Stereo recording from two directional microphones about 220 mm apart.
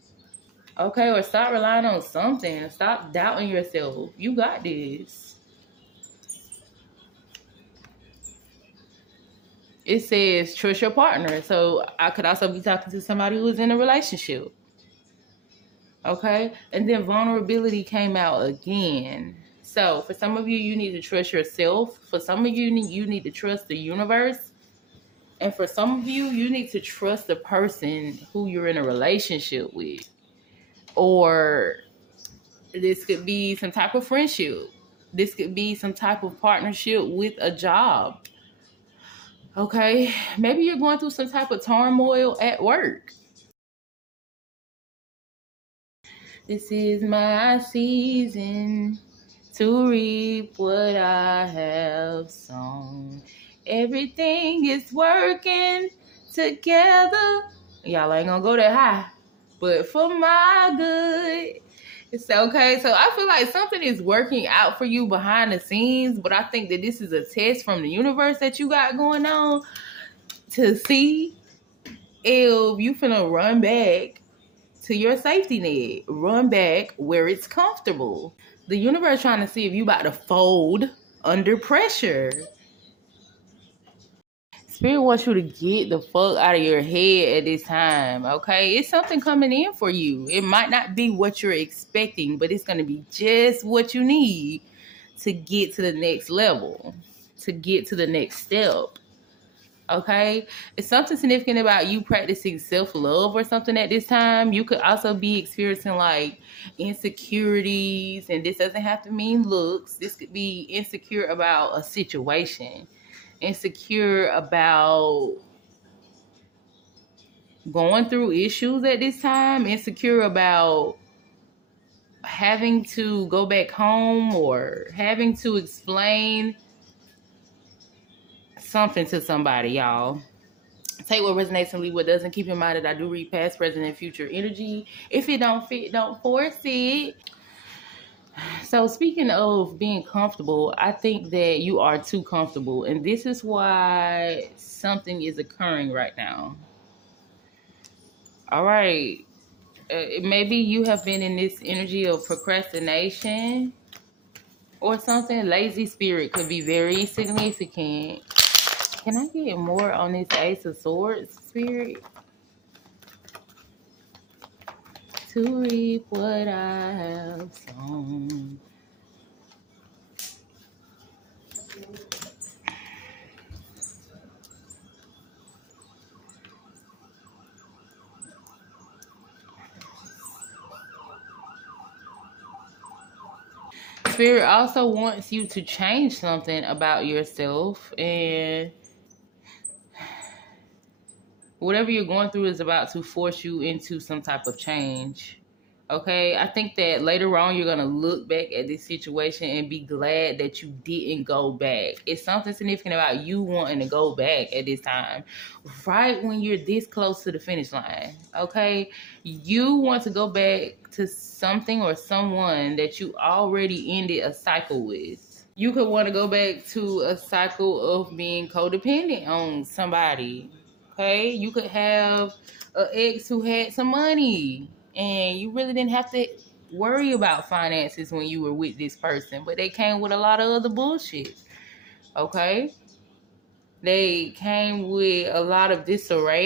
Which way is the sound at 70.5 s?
45° right (ahead or behind).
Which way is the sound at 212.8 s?
45° right (ahead or behind).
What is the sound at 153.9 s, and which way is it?
Tick-tock, 35° right (ahead or behind).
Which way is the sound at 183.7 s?
45° right (ahead or behind).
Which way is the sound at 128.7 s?
40° right (ahead or behind).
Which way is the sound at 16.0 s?
45° right (ahead or behind).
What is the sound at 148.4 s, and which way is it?
A woman's voice, 35° right (ahead or behind).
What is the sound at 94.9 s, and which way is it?
A woman's voice, 30° right (ahead or behind).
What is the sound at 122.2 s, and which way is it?
Speech, 40° right (ahead or behind).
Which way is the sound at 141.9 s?
45° right (ahead or behind).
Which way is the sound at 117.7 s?
45° right (ahead or behind).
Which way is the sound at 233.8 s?
40° right (ahead or behind).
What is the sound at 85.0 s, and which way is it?
Speech, 10° right (ahead or behind).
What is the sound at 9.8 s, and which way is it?
A woman's voice, 50° right (ahead or behind).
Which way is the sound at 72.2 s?
40° right (ahead or behind).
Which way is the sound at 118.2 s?
45° right (ahead or behind).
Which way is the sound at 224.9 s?
30° right (ahead or behind).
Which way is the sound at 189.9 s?
45° right (ahead or behind).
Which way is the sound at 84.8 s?
25° right (ahead or behind).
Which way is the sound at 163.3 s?
15° right (ahead or behind).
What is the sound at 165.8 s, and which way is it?
Speech, 45° right (ahead or behind).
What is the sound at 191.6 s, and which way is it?
Speech, 45° right (ahead or behind).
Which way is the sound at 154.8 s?
45° right (ahead or behind).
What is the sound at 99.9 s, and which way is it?
A woman's voice, 50° right (ahead or behind).